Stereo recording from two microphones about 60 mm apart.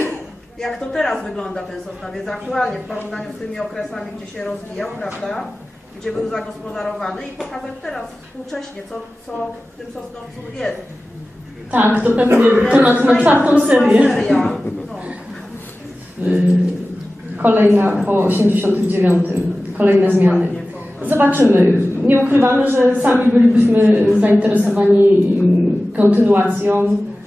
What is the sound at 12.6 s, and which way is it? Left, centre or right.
A woman's voice, right.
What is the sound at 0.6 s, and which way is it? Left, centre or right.
Speech, centre.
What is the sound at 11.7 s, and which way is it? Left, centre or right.
A woman's voice, right.